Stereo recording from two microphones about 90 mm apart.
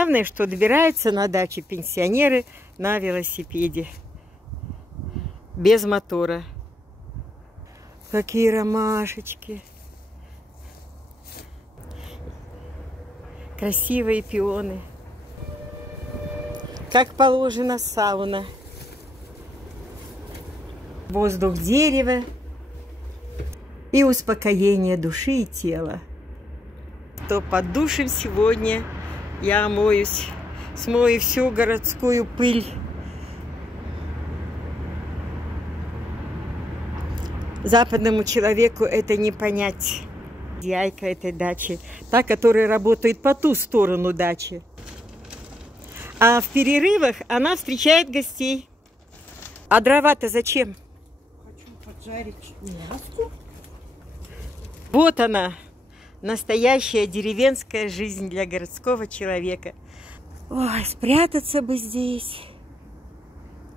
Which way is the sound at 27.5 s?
10° right (ahead or behind).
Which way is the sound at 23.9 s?
40° right (ahead or behind).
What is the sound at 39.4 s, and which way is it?
Speech, 15° right (ahead or behind).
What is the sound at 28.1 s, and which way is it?
Speech, 10° left (ahead or behind).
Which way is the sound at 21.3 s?
30° right (ahead or behind).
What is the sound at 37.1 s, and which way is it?
Speech, 55° right (ahead or behind).